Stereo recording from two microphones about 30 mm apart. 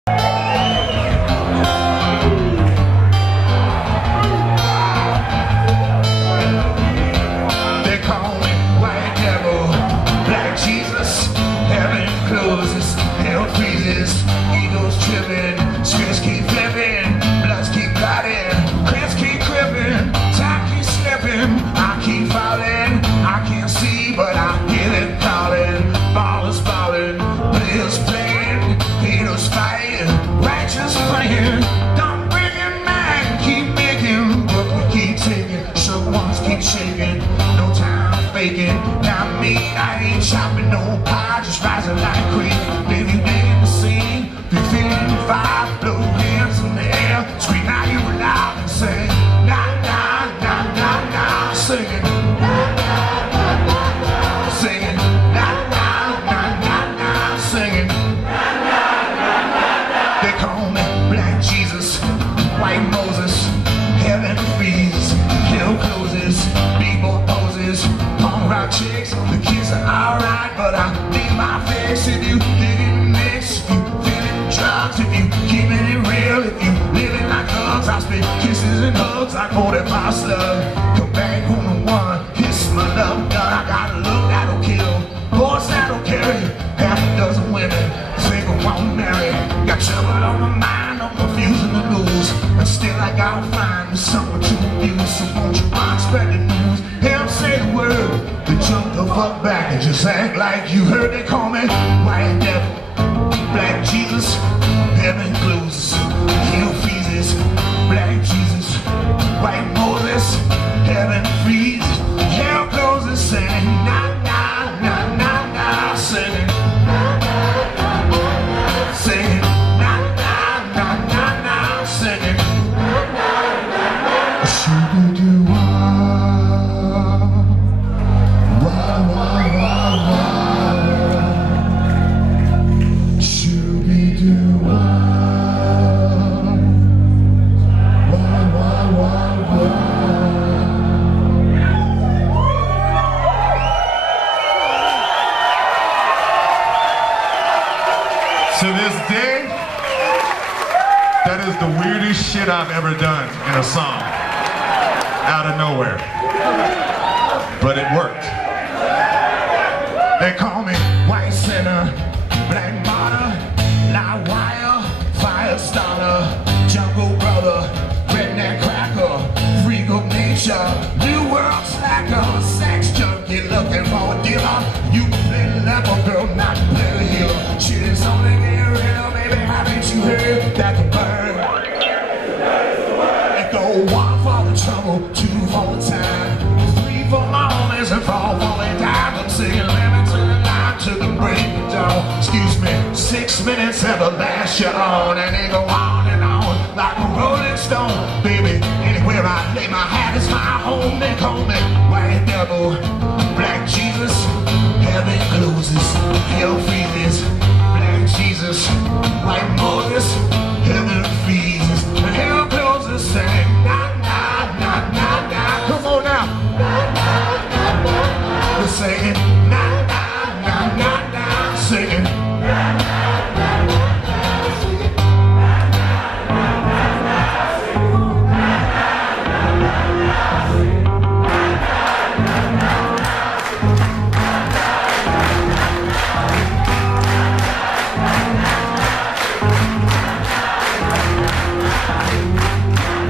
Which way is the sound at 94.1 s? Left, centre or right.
Right.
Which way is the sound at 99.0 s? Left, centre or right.
Right.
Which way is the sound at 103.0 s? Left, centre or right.
Right.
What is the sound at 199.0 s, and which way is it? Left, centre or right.
Music, right.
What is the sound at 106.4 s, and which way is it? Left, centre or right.
Music, right.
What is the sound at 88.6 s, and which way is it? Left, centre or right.
Music, right.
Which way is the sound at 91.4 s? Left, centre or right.
Right.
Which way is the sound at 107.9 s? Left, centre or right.
Right.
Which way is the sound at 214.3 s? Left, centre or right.
Centre.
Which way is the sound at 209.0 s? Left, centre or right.
Centre.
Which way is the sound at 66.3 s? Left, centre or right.
Right.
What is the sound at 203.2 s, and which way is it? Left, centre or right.
Music, right.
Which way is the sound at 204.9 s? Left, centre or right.
Right.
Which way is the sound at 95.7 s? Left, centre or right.
Right.